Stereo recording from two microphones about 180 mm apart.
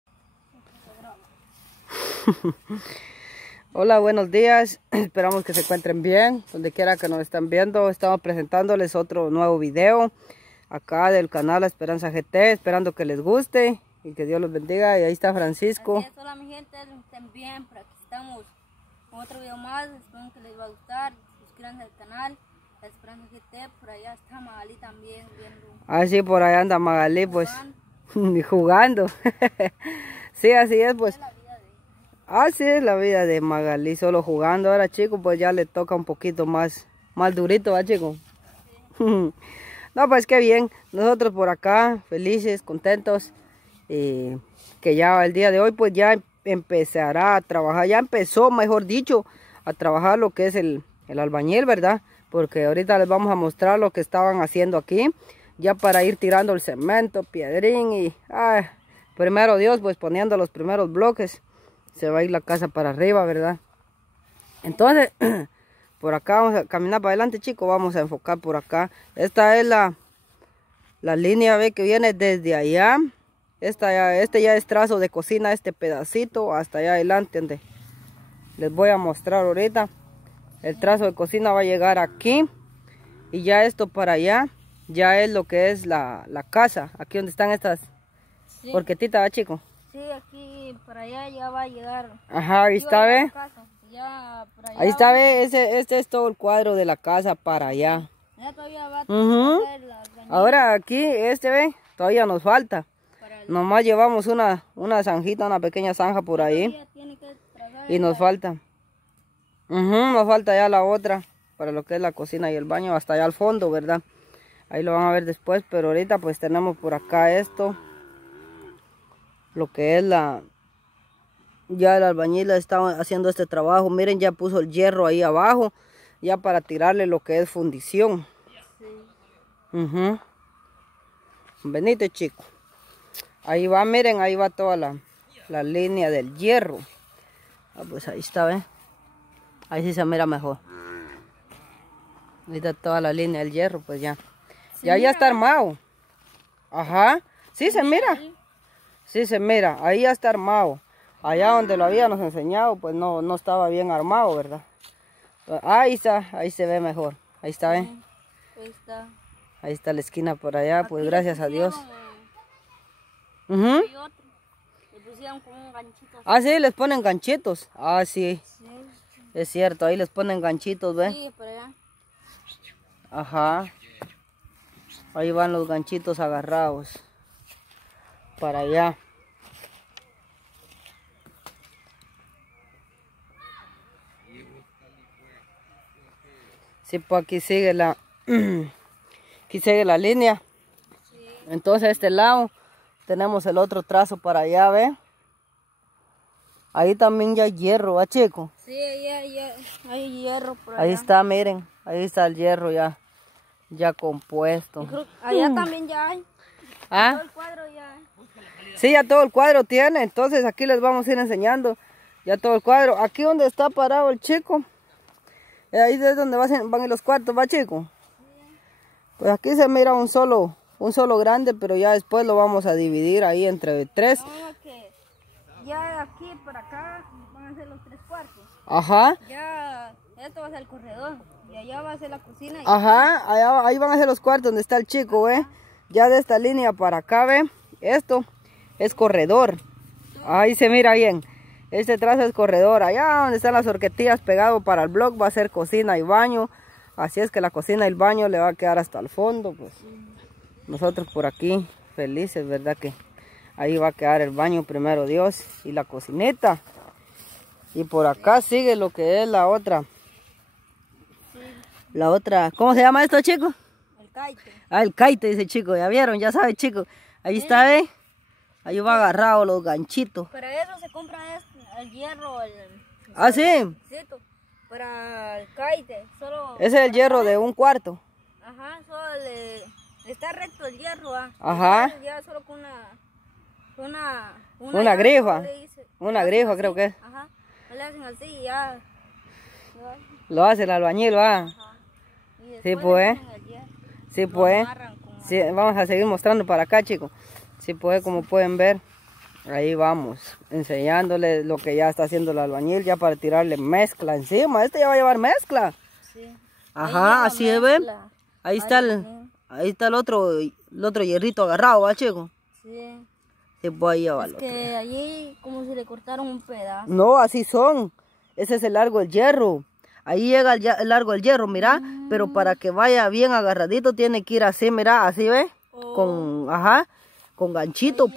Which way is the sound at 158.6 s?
20° right (ahead or behind).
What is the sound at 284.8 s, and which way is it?
Speech, 5° left (ahead or behind).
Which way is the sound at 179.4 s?
40° right (ahead or behind).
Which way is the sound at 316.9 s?
10° left (ahead or behind).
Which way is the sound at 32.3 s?
10° left (ahead or behind).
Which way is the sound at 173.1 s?
5° left (ahead or behind).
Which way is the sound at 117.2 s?
10° left (ahead or behind).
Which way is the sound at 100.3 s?
15° left (ahead or behind).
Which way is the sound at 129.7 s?
Centre (ahead or behind).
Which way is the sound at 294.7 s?
5° right (ahead or behind).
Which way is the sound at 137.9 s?
5° left (ahead or behind).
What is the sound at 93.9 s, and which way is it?
Speech, 25° left (ahead or behind).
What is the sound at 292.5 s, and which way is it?
Speech, 10° left (ahead or behind).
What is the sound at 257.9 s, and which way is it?
Speech, 5° left (ahead or behind).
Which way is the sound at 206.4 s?
5° left (ahead or behind).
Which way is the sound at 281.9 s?
10° right (ahead or behind).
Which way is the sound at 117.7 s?
30° left (ahead or behind).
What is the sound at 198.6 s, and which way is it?
Speech, 60° right (ahead or behind).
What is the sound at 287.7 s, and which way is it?
Speech, 10° right (ahead or behind).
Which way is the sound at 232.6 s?
20° left (ahead or behind).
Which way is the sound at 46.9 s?
5° left (ahead or behind).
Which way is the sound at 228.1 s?
20° left (ahead or behind).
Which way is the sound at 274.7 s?
10° right (ahead or behind).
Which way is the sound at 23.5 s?
15° left (ahead or behind).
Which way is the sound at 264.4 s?
Centre (ahead or behind).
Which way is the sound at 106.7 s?
40° left (ahead or behind).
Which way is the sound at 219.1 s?
20° left (ahead or behind).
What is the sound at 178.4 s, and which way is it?
Speech, centre (ahead or behind).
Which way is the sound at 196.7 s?
15° right (ahead or behind).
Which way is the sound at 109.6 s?
5° left (ahead or behind).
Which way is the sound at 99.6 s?
35° left (ahead or behind).